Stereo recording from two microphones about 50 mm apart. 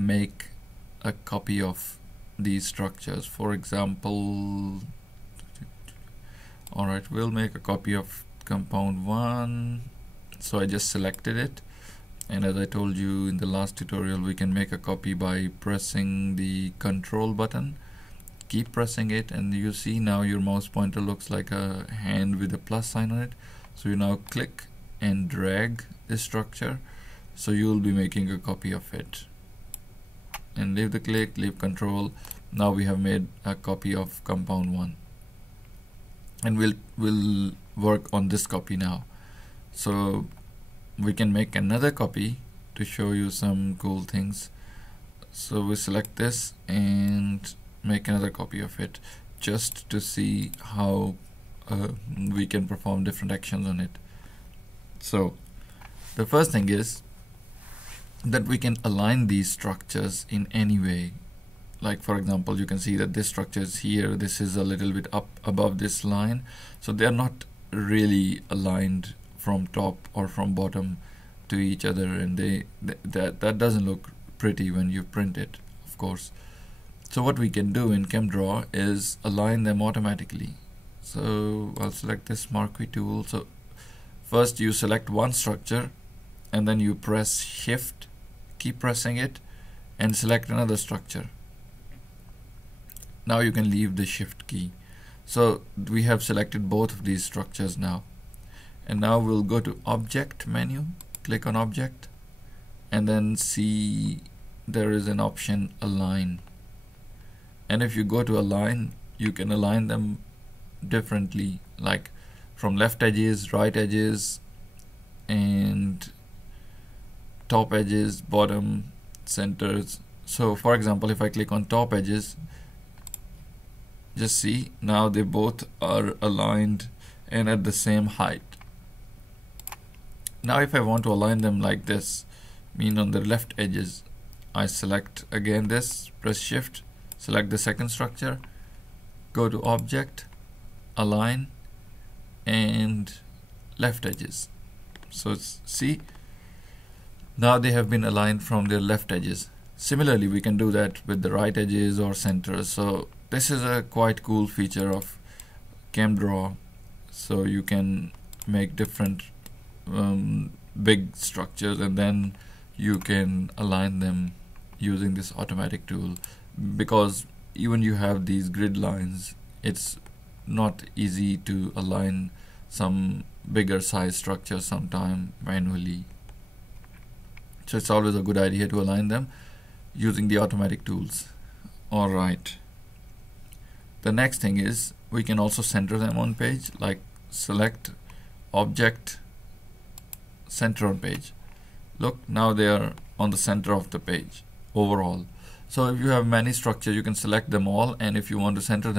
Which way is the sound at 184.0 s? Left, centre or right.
Centre.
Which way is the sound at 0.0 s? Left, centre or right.
Centre.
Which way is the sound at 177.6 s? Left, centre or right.
Centre.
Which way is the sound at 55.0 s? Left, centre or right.
Centre.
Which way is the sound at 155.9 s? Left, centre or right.
Centre.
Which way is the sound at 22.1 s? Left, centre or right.
Centre.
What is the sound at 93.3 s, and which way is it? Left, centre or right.
Speech, centre.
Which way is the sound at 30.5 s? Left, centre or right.
Centre.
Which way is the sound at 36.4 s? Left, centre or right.
Centre.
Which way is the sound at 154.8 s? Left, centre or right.
Centre.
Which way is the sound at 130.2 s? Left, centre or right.
Centre.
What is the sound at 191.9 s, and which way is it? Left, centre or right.
Speech, centre.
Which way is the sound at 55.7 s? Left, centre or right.
Centre.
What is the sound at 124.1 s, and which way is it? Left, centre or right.
Speech, centre.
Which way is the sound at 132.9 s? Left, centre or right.
Centre.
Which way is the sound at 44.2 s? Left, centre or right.
Centre.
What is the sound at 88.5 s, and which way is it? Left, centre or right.
Speech, centre.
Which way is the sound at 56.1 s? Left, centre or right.
Centre.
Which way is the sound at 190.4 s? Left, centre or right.
Centre.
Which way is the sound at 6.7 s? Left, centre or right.
Centre.